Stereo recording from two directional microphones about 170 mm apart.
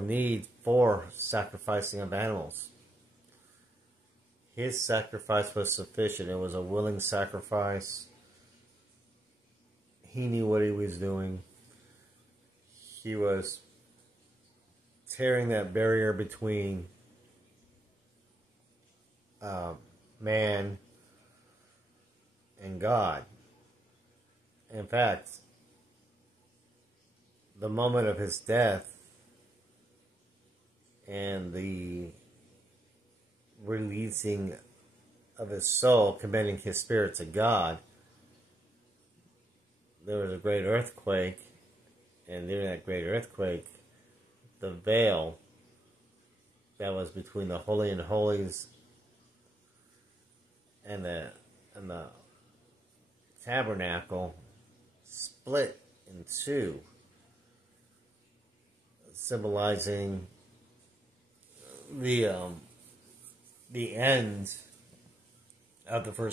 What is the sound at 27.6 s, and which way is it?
Speech, 15° right (ahead or behind).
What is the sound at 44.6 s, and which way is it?
Speech, 15° right (ahead or behind).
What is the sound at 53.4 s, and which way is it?
Speech, 15° right (ahead or behind).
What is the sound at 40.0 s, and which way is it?
Speech, 15° right (ahead or behind).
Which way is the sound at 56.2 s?
15° right (ahead or behind).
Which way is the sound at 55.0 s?
15° right (ahead or behind).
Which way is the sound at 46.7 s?
15° right (ahead or behind).